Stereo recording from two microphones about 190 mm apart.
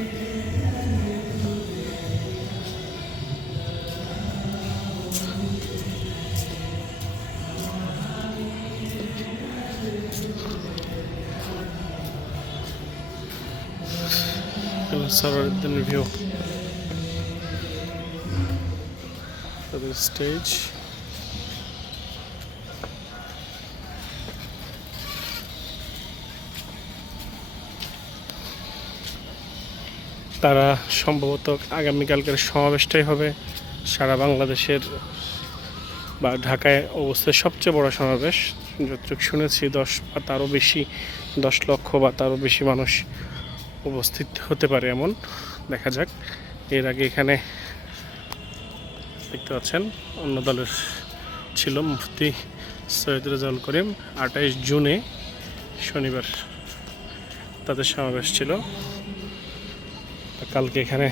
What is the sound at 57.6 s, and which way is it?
Speech, 5° right (ahead or behind).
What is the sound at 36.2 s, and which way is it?
Speech, 5° right (ahead or behind).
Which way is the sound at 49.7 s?
5° right (ahead or behind).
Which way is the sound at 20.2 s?
20° left (ahead or behind).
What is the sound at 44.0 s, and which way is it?
Speech, 10° right (ahead or behind).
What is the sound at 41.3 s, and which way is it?
Speech, 15° right (ahead or behind).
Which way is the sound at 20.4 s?
15° left (ahead or behind).